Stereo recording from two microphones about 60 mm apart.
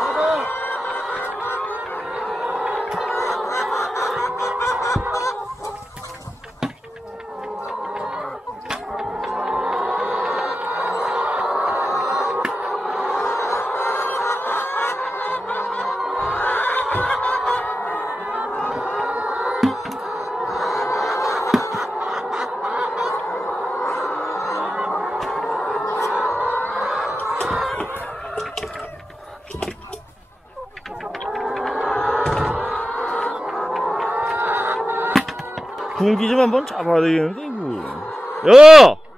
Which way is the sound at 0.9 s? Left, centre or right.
Left.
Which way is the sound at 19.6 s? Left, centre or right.
Centre.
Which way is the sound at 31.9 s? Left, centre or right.
Centre.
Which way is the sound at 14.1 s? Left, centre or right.
Left.